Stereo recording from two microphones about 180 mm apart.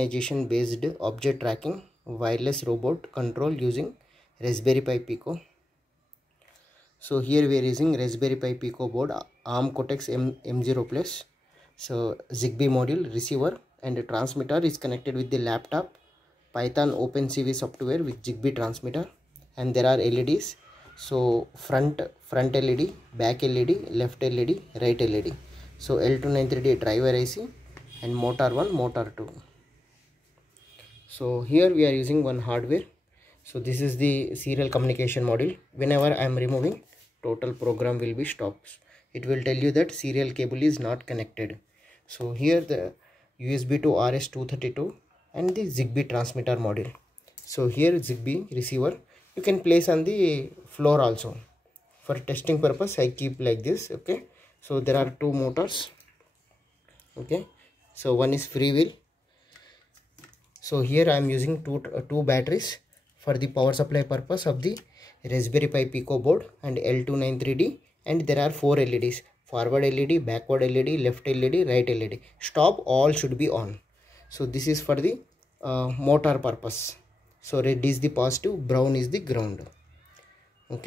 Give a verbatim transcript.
organization based object tracking wireless robot control using Raspberry Pi Pico. So here we are using Raspberry Pi Pico board, ARM Cortex M zero plus. So Zigbee module, receiver and a transmitter is connected with the laptop. Python OpenCV software with Zigbee transmitter, and there are L E Ds. So front front L E D, back L E D, left L E D, right L E D. So L two ninety-three D driver I C and motor one, motor two. So here we are using one hardware. So this is the serial communication module. Whenever I am removing, total program will be stopped. It will tell you that serial cable is not connected. So here the U S B to R S two thirty-two and the Zigbee transmitter module. So here Zigbee receiver you can place on the floor also. For testing purpose I keep like this. Okay, so there are two motors. Okay, so one is free wheel. So here I am using two uh, two batteries for the power supply purpose of the Raspberry Pi Pico board and L two ninety-three D, and there are four L E Ds: forward L E D, backward L E D, left L E D, right L E D. Stop all should be on. So this is for the uh, motor purpose. So red is the positive, brown is the ground. Okay.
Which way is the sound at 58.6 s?
30° left (ahead or behind).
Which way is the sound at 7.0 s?
10° left (ahead or behind).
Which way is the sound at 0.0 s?
5° left (ahead or behind).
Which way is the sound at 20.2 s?
5° left (ahead or behind).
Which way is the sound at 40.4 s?
5° left (ahead or behind).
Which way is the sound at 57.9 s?
10° left (ahead or behind).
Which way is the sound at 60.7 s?
15° left (ahead or behind).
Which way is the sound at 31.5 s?
10° left (ahead or behind).